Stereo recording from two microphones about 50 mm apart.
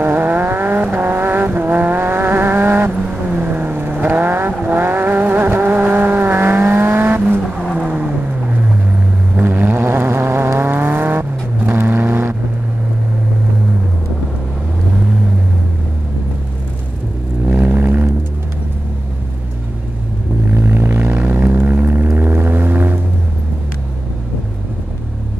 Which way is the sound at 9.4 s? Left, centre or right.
Right.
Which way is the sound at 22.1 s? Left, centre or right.
Right.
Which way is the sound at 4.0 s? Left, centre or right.
Right.